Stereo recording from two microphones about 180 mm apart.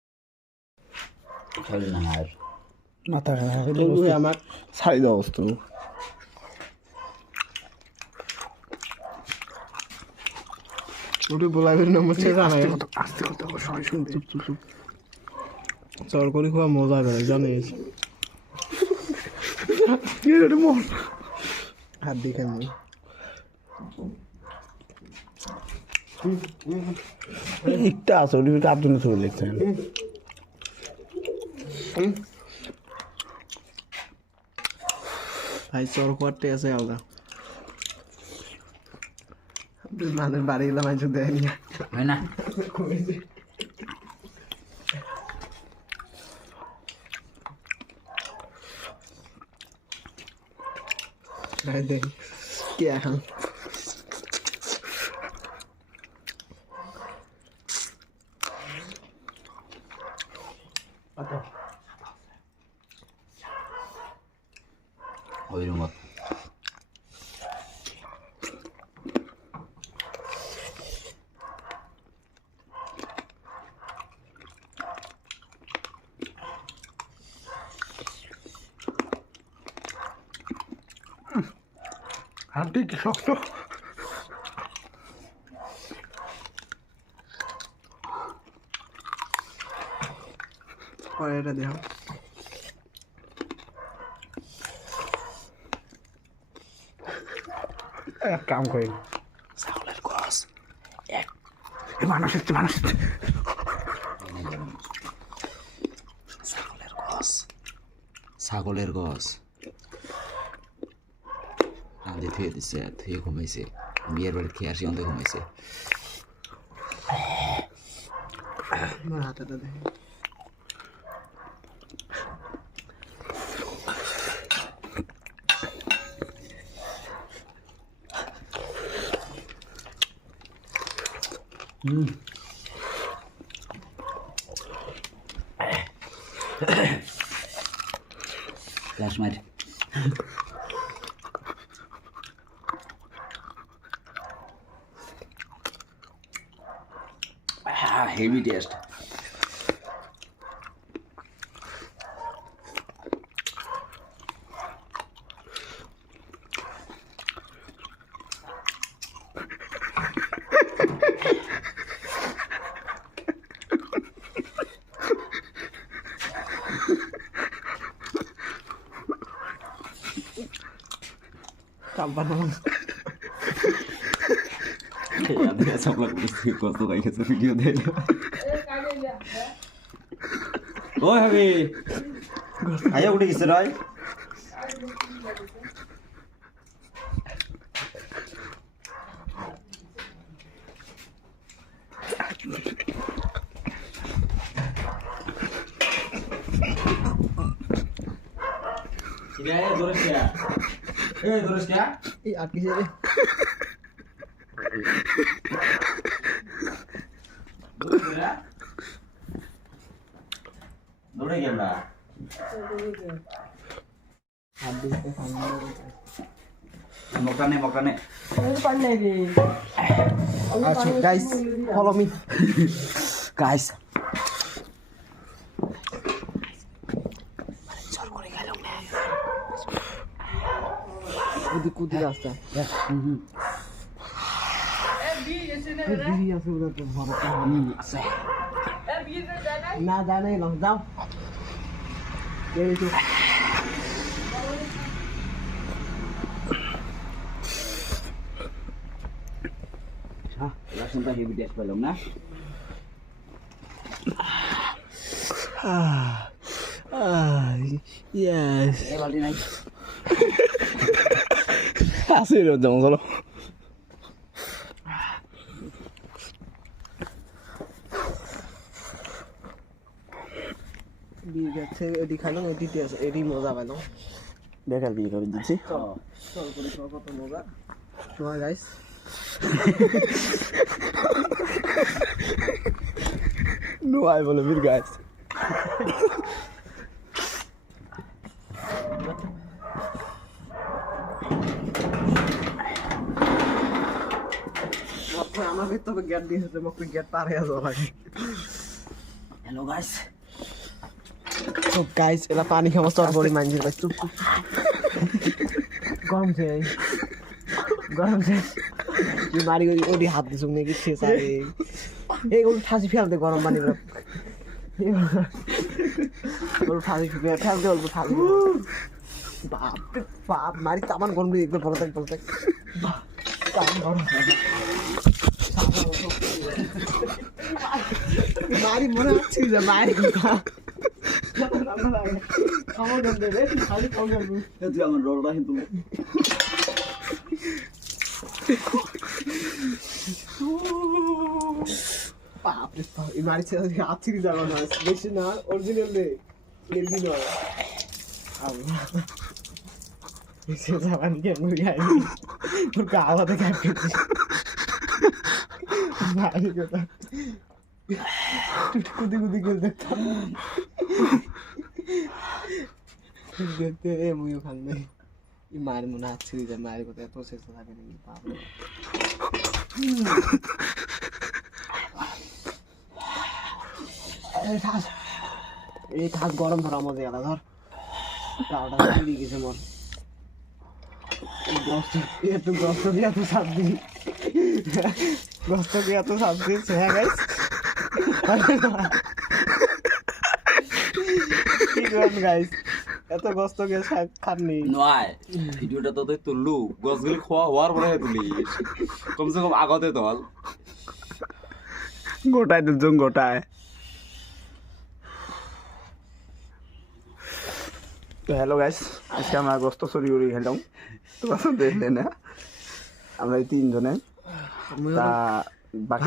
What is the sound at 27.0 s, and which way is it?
Speech, 40° right (ahead or behind).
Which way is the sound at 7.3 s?
15° right (ahead or behind).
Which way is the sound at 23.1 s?
35° right (ahead or behind).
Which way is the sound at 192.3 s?
35° right (ahead or behind).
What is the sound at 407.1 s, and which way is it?
Snort, 10° right (ahead or behind).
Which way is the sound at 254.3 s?
30° right (ahead or behind).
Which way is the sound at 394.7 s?
35° right (ahead or behind).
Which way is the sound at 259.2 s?
25° right (ahead or behind).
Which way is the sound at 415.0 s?
15° right (ahead or behind).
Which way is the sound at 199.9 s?
50° right (ahead or behind).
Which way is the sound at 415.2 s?
5° right (ahead or behind).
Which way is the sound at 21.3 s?
35° right (ahead or behind).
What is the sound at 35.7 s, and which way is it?
Speech, 50° right (ahead or behind).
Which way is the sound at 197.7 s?
10° right (ahead or behind).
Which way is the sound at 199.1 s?
55° right (ahead or behind).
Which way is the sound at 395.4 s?
25° right (ahead or behind).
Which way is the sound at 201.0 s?
30° right (ahead or behind).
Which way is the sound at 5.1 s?
50° right (ahead or behind).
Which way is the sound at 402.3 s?
15° right (ahead or behind).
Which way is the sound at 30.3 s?
45° right (ahead or behind).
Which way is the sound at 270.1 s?
5° right (ahead or behind).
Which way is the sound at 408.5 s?
5° right (ahead or behind).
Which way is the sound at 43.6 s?
5° right (ahead or behind).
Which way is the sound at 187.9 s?
25° right (ahead or behind).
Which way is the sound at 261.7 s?
40° right (ahead or behind).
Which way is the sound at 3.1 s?
45° right (ahead or behind).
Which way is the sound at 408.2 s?
20° right (ahead or behind).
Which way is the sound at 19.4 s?
5° right (ahead or behind).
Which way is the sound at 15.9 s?
45° right (ahead or behind).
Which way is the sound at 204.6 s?
10° right (ahead or behind).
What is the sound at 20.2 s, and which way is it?
Speech, 15° right (ahead or behind).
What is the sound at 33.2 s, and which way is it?
Chewing, 20° right (ahead or behind).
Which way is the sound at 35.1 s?
25° right (ahead or behind).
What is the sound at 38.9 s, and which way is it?
Biting, 10° right (ahead or behind).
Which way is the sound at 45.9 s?
10° right (ahead or behind).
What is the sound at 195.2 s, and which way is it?
Dog, 40° right (ahead or behind).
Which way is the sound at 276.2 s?
30° right (ahead or behind).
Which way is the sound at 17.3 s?
45° right (ahead or behind).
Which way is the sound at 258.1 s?
35° right (ahead or behind).